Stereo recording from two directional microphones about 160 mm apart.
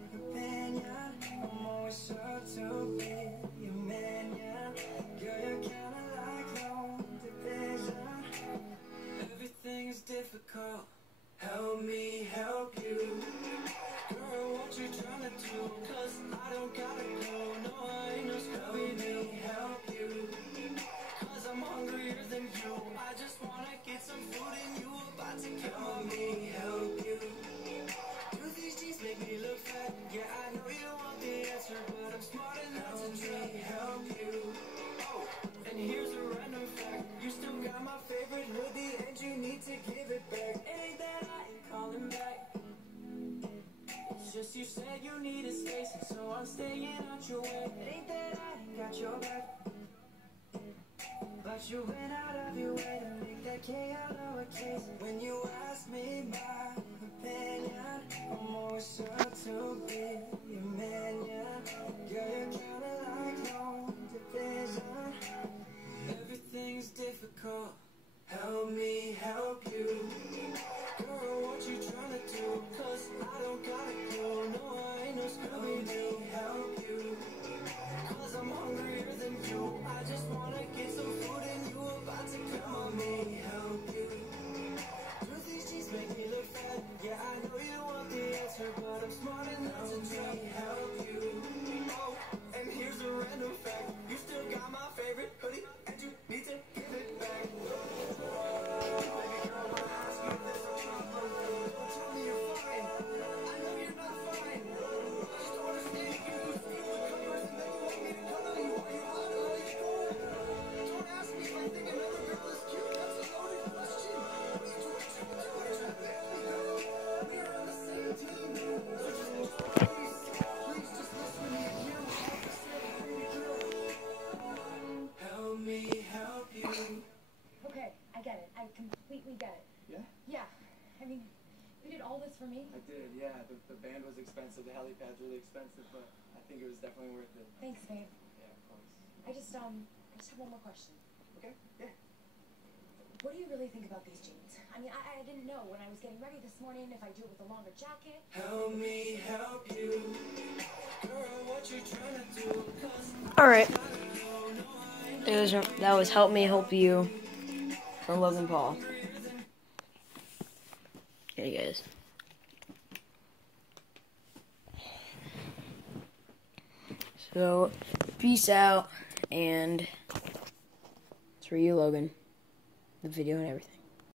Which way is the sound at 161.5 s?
5° left (ahead or behind).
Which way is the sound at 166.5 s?
5° right (ahead or behind).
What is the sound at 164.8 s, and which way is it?
Wheeze, 30° right (ahead or behind).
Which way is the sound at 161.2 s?
15° right (ahead or behind).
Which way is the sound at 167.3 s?
15° right (ahead or behind).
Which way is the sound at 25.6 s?
Centre (ahead or behind).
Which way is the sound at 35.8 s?
5° right (ahead or behind).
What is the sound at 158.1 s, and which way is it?
Speech, 5° right (ahead or behind).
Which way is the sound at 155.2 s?
Centre (ahead or behind).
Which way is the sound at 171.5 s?
5° right (ahead or behind).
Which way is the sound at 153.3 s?
5° left (ahead or behind).